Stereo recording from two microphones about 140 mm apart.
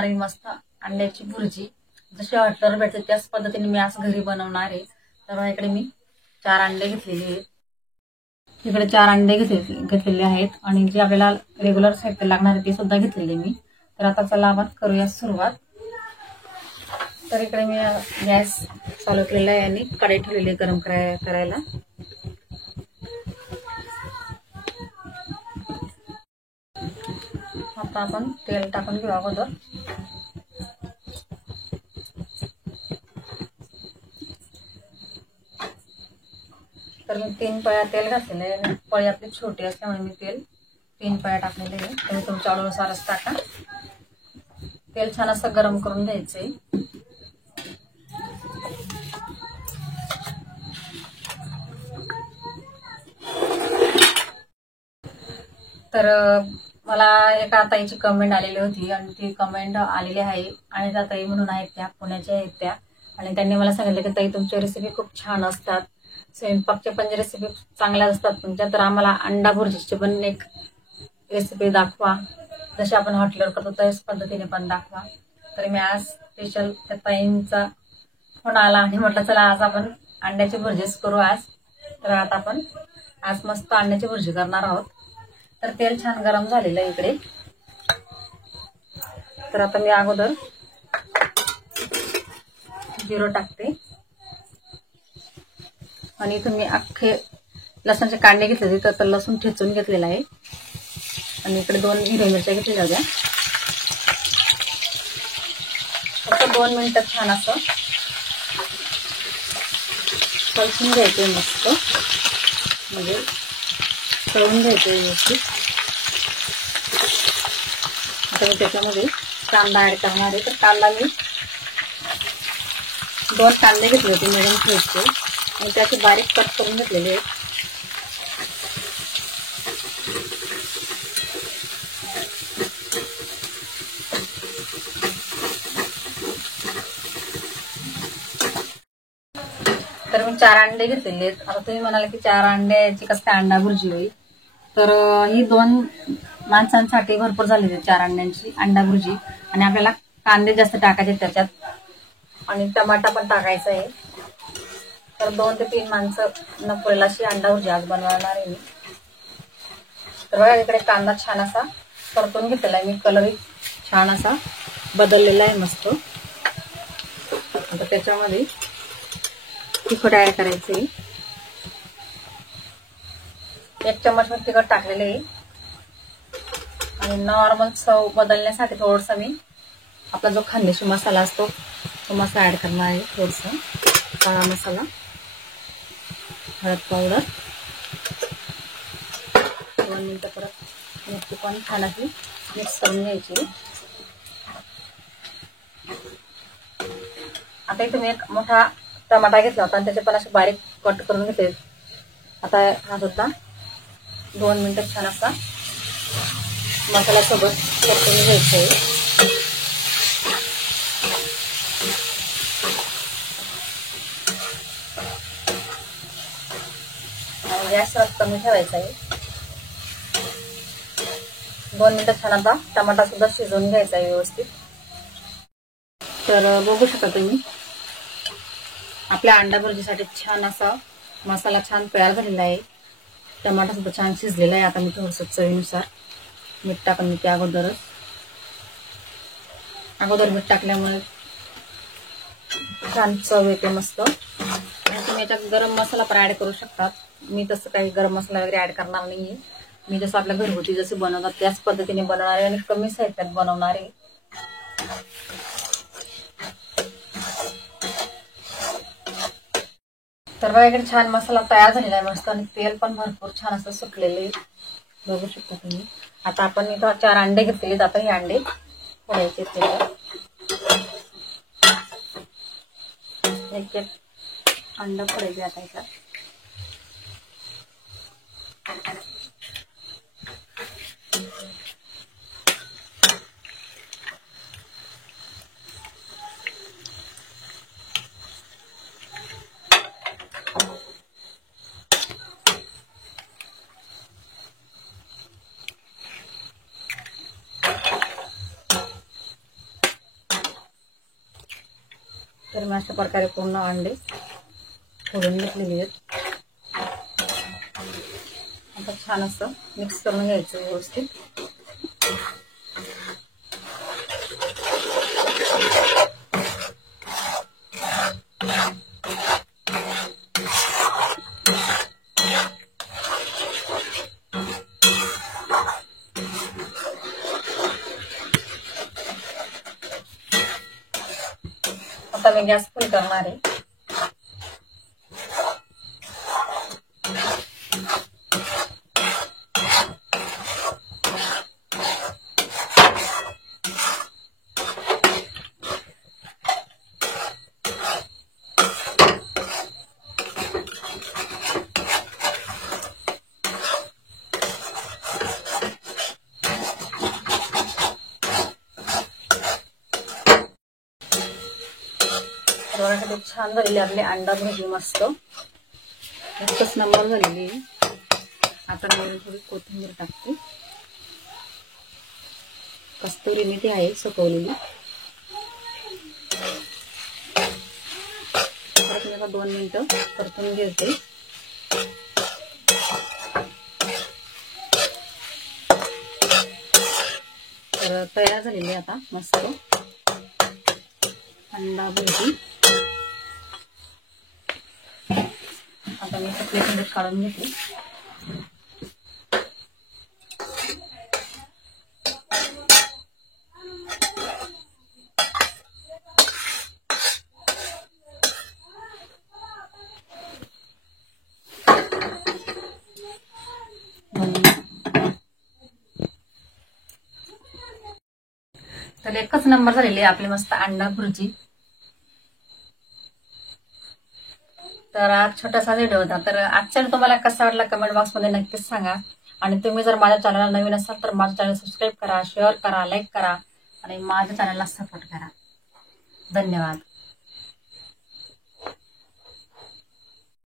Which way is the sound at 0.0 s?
Centre (ahead or behind).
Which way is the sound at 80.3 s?
Centre (ahead or behind).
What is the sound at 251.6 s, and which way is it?
Speech, 15° right (ahead or behind).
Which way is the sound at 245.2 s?
45° right (ahead or behind).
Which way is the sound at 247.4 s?
45° right (ahead or behind).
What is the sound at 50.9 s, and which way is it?
Printer, centre (ahead or behind).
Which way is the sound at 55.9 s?
Centre (ahead or behind).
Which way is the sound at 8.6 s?
10° left (ahead or behind).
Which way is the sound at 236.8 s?
40° right (ahead or behind).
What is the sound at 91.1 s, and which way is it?
Dishes, 20° right (ahead or behind).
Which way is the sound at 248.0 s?
30° right (ahead or behind).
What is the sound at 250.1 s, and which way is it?
Speech, centre (ahead or behind).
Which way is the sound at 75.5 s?
10° right (ahead or behind).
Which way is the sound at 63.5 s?
Centre (ahead or behind).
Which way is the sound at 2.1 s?
Centre (ahead or behind).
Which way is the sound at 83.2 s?
Centre (ahead or behind).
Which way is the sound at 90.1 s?
Centre (ahead or behind).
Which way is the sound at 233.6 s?
40° right (ahead or behind).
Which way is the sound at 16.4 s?
30° left (ahead or behind).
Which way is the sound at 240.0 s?
45° right (ahead or behind).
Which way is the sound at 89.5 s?
15° right (ahead or behind).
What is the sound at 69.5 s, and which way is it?
A woman's voice, centre (ahead or behind).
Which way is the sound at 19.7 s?
65° right (ahead or behind).